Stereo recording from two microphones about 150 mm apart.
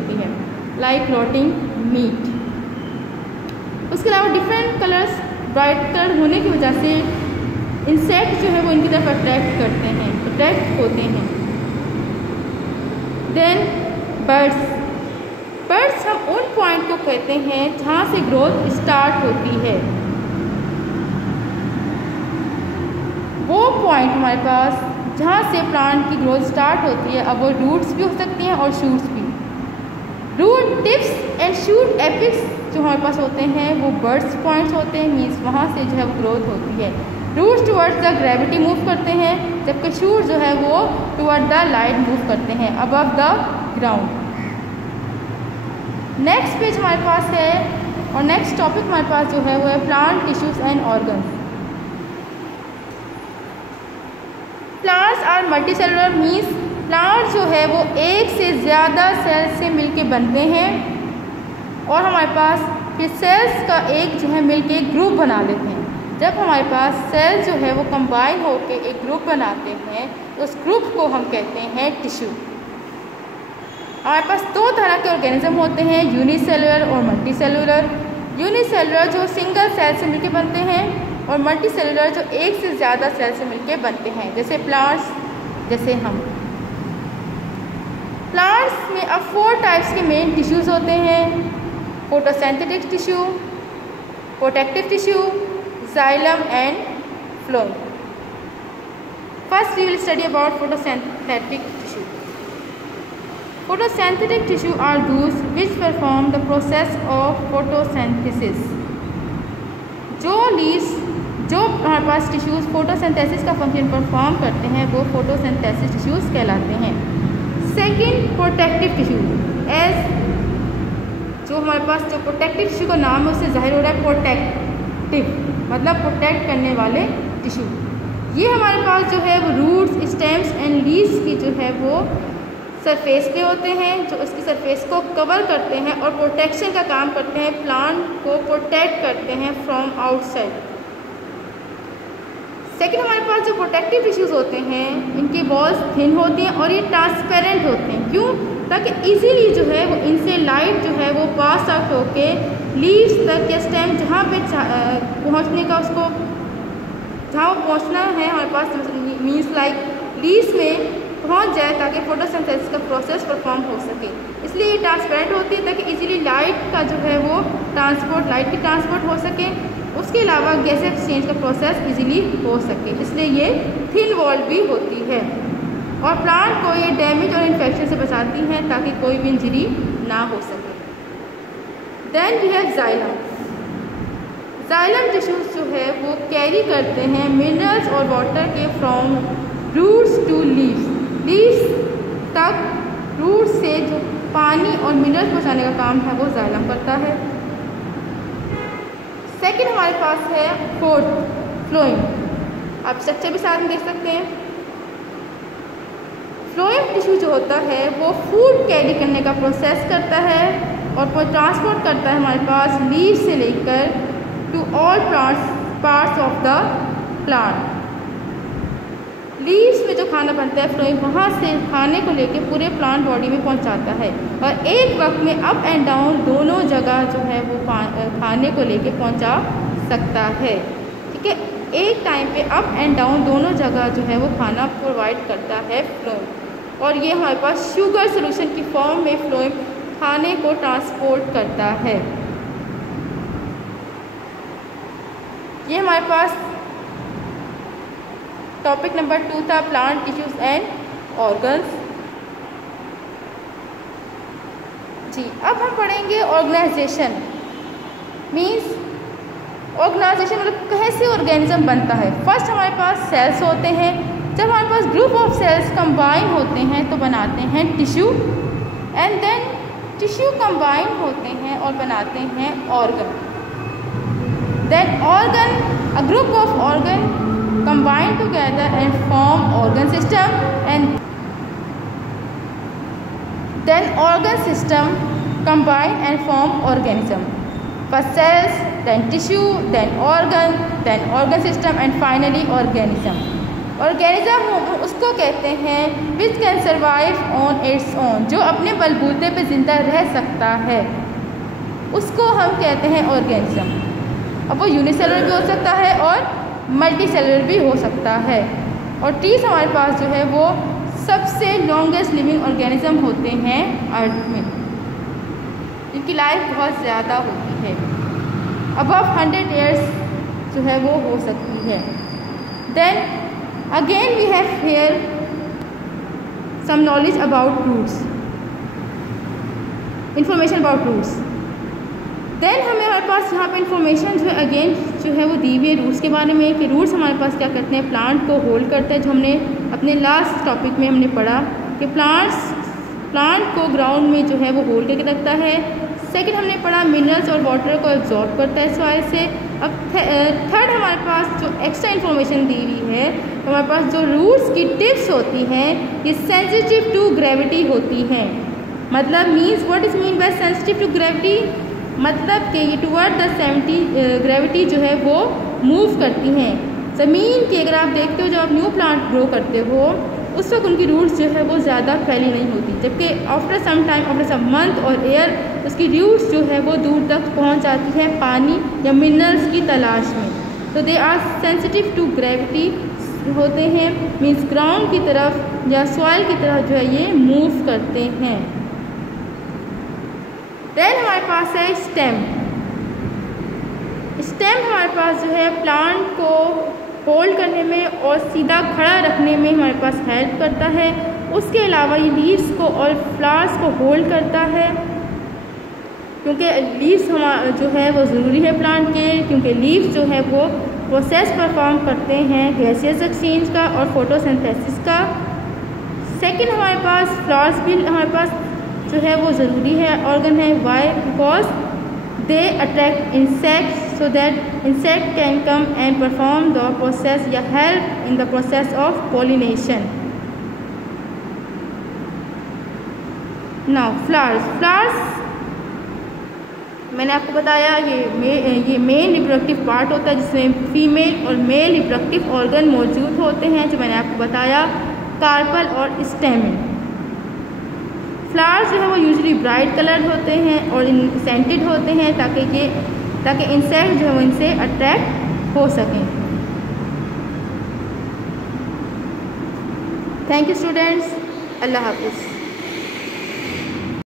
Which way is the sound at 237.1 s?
20° right (ahead or behind).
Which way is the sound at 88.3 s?
20° right (ahead or behind).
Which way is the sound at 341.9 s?
20° right (ahead or behind).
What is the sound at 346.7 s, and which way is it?
A woman's voice, 20° right (ahead or behind).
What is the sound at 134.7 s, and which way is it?
A woman's voice, 20° right (ahead or behind).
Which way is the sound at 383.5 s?
20° right (ahead or behind).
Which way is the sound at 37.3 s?
20° right (ahead or behind).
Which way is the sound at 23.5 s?
20° right (ahead or behind).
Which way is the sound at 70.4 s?
20° right (ahead or behind).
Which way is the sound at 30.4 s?
20° right (ahead or behind).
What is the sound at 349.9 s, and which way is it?
A woman's voice, 20° right (ahead or behind).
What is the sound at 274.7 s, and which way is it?
A woman's voice, 15° right (ahead or behind).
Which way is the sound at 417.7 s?
15° right (ahead or behind).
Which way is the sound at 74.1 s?
20° right (ahead or behind).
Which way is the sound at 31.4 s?
20° right (ahead or behind).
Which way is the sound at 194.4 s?
20° right (ahead or behind).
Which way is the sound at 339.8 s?
20° right (ahead or behind).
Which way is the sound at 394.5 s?
15° right (ahead or behind).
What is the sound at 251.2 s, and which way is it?
A woman's voice, 20° right (ahead or behind).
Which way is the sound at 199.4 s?
20° right (ahead or behind).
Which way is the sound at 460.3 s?
15° right (ahead or behind).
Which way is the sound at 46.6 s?
20° right (ahead or behind).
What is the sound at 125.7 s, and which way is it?
A woman's voice, 20° right (ahead or behind).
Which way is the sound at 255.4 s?
20° right (ahead or behind).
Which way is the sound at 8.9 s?
20° right (ahead or behind).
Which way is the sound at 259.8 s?
25° right (ahead or behind).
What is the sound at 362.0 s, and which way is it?
A woman's voice, 20° right (ahead or behind).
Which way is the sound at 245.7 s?
20° right (ahead or behind).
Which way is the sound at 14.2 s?
20° right (ahead or behind).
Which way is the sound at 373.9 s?
20° right (ahead or behind).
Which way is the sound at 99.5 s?
15° right (ahead or behind).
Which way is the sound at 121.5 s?
15° right (ahead or behind).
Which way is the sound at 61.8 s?
20° right (ahead or behind).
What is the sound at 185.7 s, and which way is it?
A woman's voice, 20° right (ahead or behind).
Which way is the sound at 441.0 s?
15° right (ahead or behind).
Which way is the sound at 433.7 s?
15° right (ahead or behind).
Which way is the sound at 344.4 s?
35° left (ahead or behind).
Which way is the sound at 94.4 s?
15° right (ahead or behind).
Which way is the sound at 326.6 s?
20° right (ahead or behind).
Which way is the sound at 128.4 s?
20° right (ahead or behind).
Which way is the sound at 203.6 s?
90° right.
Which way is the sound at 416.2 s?
15° right (ahead or behind).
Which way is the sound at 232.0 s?
15° right (ahead or behind).